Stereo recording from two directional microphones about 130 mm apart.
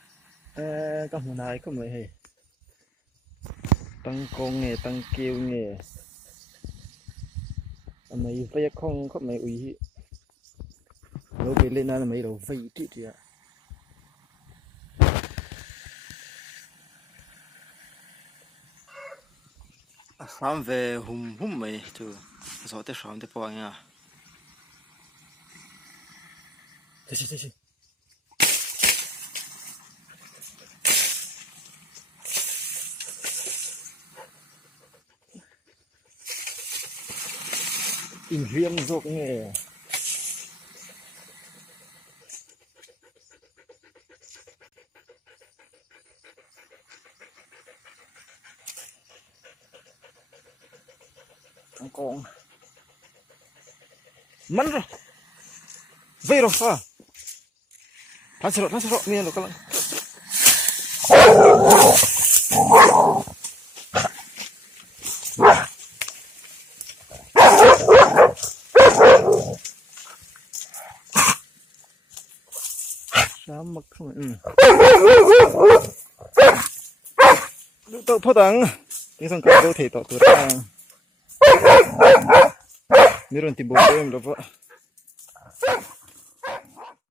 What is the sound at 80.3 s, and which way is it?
Speech, 15° right (ahead or behind).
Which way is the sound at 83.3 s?
Centre (ahead or behind).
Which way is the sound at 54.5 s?
Centre (ahead or behind).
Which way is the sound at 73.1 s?
Centre (ahead or behind).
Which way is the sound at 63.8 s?
25° right (ahead or behind).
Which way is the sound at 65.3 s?
20° right (ahead or behind).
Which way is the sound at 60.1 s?
15° right (ahead or behind).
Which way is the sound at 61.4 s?
15° right (ahead or behind).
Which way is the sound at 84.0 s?
5° left (ahead or behind).